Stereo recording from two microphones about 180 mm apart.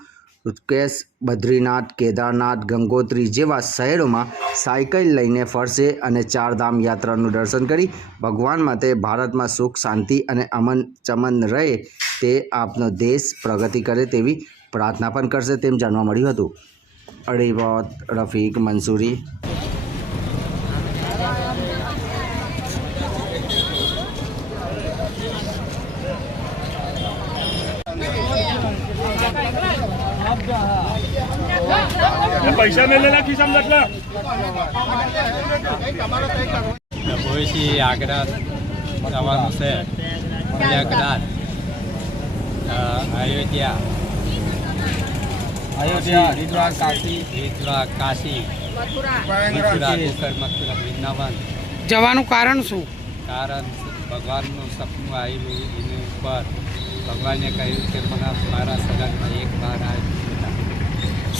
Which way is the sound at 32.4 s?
50° left (ahead or behind).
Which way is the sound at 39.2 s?
Centre (ahead or behind).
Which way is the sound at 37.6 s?
Centre (ahead or behind).